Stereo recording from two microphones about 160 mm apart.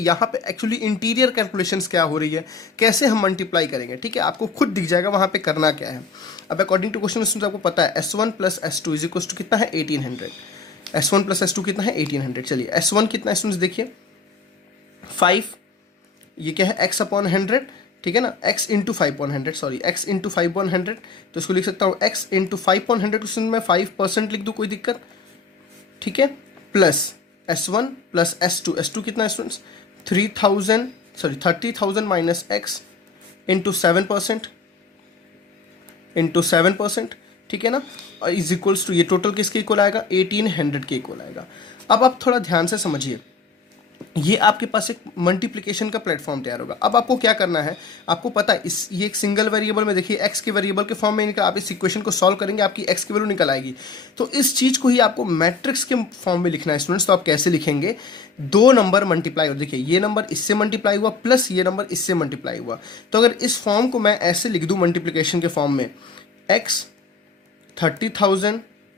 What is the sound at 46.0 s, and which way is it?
Speech, 25° left (ahead or behind).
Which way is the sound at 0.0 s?
20° left (ahead or behind).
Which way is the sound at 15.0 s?
30° left (ahead or behind).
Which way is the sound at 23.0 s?
30° left (ahead or behind).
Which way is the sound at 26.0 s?
30° left (ahead or behind).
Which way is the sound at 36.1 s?
25° left (ahead or behind).